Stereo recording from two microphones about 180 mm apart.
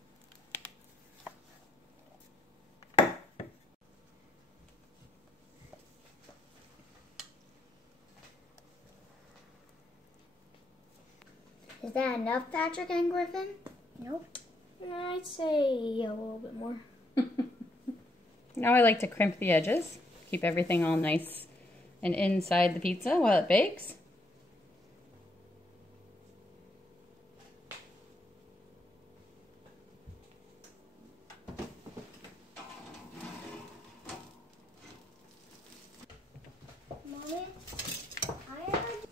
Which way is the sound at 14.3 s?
30° left (ahead or behind).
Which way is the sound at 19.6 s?
15° left (ahead or behind).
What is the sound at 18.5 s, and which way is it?
Speech, 10° left (ahead or behind).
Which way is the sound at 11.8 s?
5° left (ahead or behind).